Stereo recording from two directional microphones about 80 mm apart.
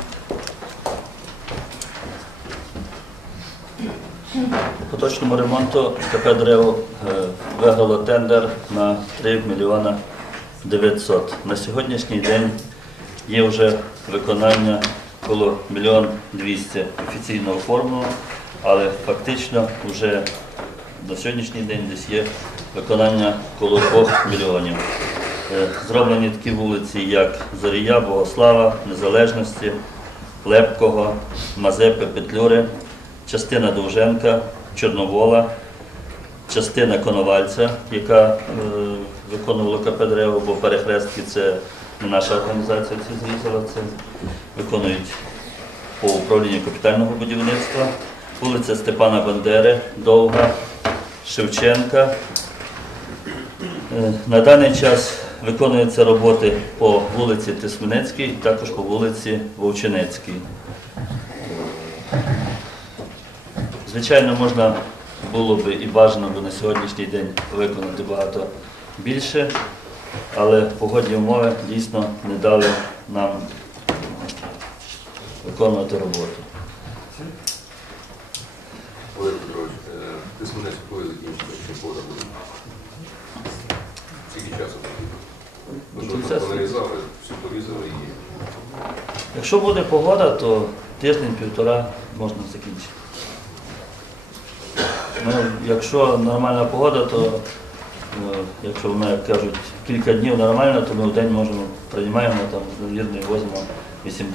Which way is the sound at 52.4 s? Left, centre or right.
Left.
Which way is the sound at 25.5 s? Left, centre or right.
Centre.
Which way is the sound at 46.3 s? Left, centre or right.
Centre.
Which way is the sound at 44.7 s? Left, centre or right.
Centre.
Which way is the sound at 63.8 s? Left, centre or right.
Centre.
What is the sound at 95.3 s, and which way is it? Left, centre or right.
A man's voice, centre.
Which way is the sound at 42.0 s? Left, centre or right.
Centre.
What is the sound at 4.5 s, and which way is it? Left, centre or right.
Speech, centre.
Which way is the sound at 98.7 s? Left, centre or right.
Centre.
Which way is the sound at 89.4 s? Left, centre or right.
Centre.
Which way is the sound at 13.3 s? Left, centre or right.
Centre.